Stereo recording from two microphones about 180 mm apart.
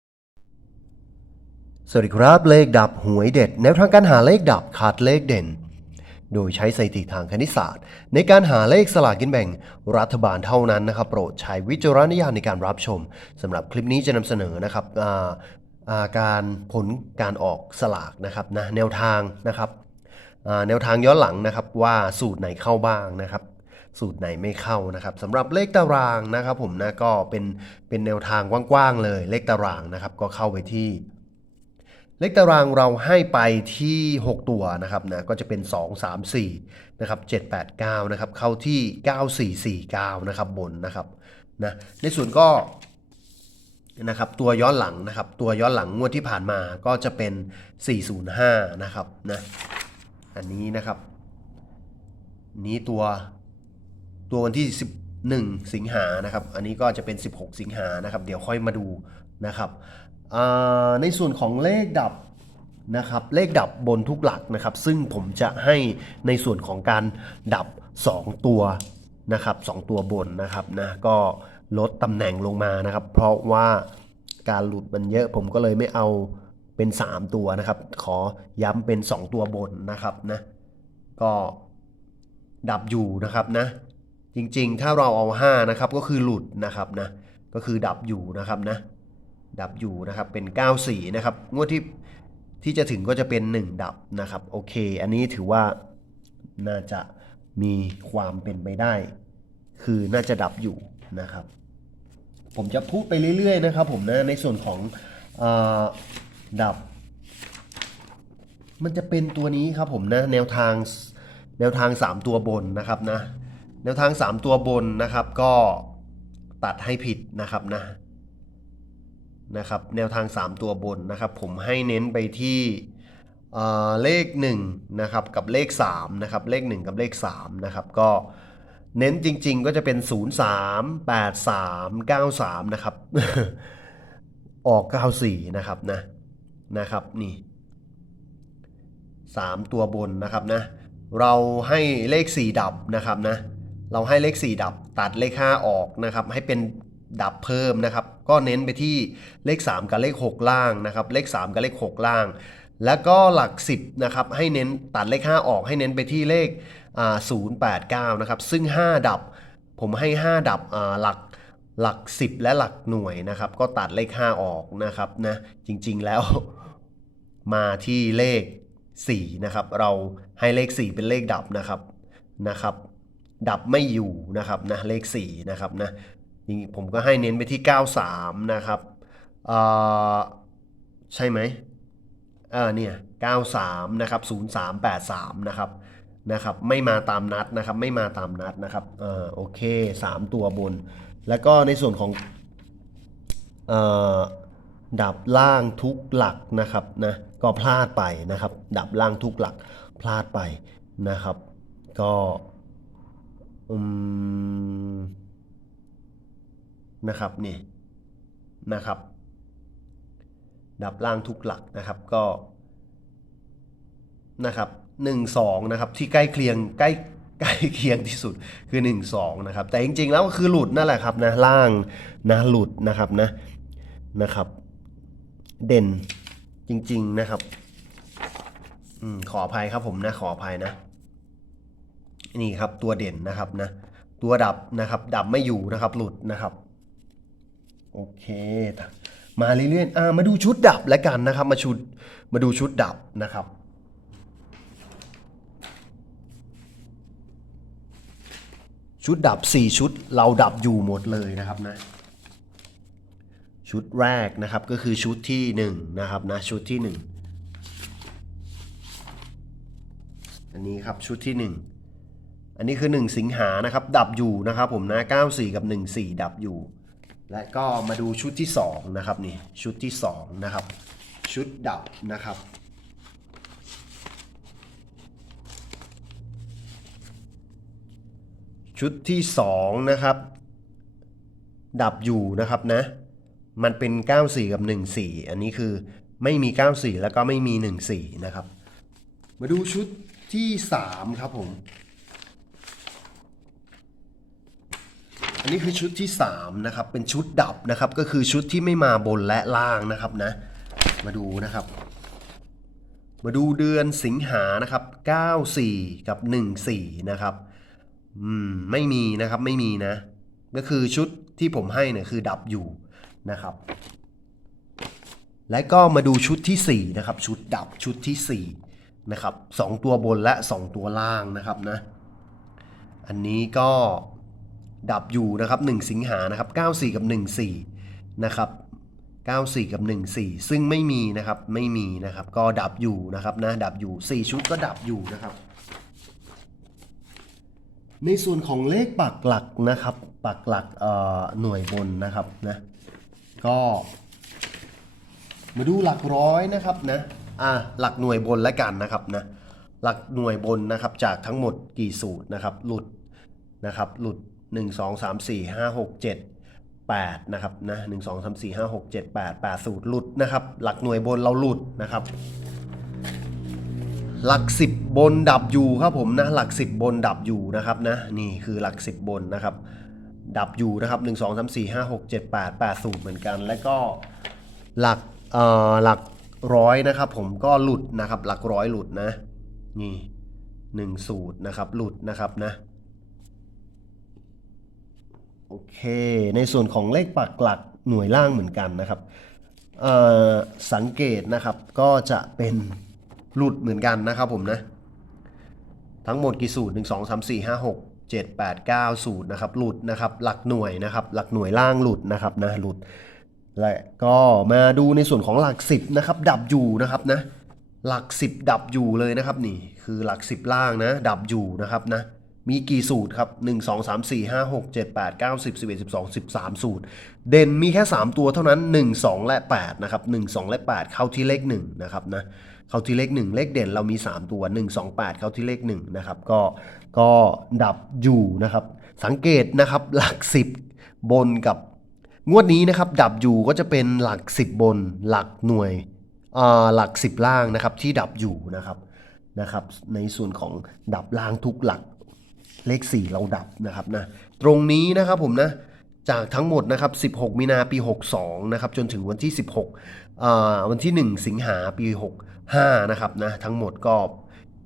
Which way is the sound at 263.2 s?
10° left (ahead or behind).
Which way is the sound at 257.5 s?
30° right (ahead or behind).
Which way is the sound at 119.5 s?
10° left (ahead or behind).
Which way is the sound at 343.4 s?
55° right (ahead or behind).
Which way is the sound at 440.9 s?
15° right (ahead or behind).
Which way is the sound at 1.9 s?
10° right (ahead or behind).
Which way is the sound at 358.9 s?
5° left (ahead or behind).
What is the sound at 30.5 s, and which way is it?
A man's voice, 15° left (ahead or behind).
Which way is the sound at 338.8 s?
40° right (ahead or behind).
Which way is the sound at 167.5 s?
Centre (ahead or behind).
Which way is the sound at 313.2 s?
10° right (ahead or behind).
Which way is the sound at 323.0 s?
5° left (ahead or behind).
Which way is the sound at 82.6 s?
5° left (ahead or behind).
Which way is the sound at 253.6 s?
20° right (ahead or behind).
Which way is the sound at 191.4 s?
40° right (ahead or behind).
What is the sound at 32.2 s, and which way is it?
A man's voice, 5° right (ahead or behind).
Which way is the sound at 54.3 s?
Centre (ahead or behind).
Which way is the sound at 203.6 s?
30° right (ahead or behind).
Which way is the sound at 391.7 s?
20° right (ahead or behind).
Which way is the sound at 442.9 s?
20° right (ahead or behind).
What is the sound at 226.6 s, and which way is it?
A man's voice, centre (ahead or behind).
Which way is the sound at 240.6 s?
10° right (ahead or behind).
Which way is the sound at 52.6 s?
5° left (ahead or behind).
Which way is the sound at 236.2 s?
10° right (ahead or behind).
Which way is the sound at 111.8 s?
10° right (ahead or behind).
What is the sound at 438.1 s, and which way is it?
Speech, 15° right (ahead or behind).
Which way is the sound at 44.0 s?
5° left (ahead or behind).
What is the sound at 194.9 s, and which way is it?
A man's voice, 30° right (ahead or behind).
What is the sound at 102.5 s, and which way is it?
Speech, 35° right (ahead or behind).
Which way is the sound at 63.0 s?
25° right (ahead or behind).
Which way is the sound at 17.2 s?
5° right (ahead or behind).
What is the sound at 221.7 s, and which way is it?
A man's voice, 40° right (ahead or behind).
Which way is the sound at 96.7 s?
30° right (ahead or behind).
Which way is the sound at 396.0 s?
Centre (ahead or behind).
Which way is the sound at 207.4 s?
5° left (ahead or behind).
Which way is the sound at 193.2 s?
25° right (ahead or behind).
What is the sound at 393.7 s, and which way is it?
Speech, centre (ahead or behind).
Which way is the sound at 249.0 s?
25° left (ahead or behind).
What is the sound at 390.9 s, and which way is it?
Speech, 10° right (ahead or behind).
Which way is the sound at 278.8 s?
5° left (ahead or behind).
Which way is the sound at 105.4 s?
30° right (ahead or behind).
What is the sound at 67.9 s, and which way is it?
A man's voice, 20° right (ahead or behind).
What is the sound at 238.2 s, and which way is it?
Speech, 40° right (ahead or behind).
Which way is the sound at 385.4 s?
15° right (ahead or behind).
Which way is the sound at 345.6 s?
30° right (ahead or behind).